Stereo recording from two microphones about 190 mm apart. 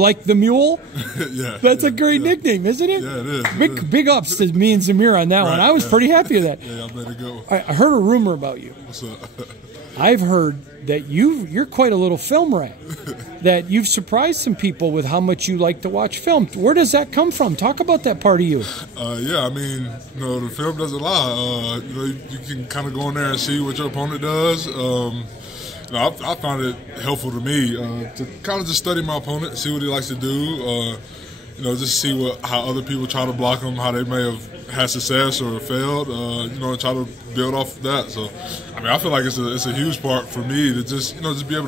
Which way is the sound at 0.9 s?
Centre (ahead or behind).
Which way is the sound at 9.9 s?
55° right (ahead or behind).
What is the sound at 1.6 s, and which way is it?
Speech, 55° right (ahead or behind).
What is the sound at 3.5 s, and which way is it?
Speech, 55° right (ahead or behind).